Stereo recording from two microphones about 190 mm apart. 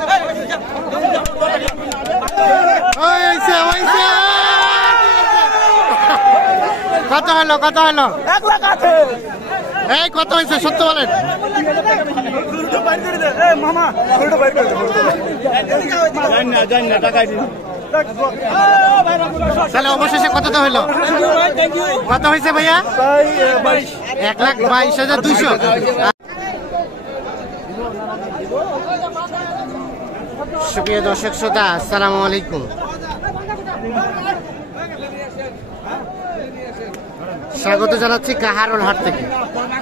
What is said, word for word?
কত হলো কত হলো এক লাখ আছে এই কত হয়েছে সত্য বলেন মামা তাহলে অবশেষে কতটা হলো কত হয়েছে ভাইয়া এক লাখ বাইশ হাজার দুইশো সুপ্রিয় দর্শক শ্রোতা আসসালামু আলাইকুম স্বাগত জানাচ্ছি কাহারোল হাট থেকে।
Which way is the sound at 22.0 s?
Centre (ahead or behind).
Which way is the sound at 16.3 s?
55° left (ahead or behind).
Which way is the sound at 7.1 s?
Centre (ahead or behind).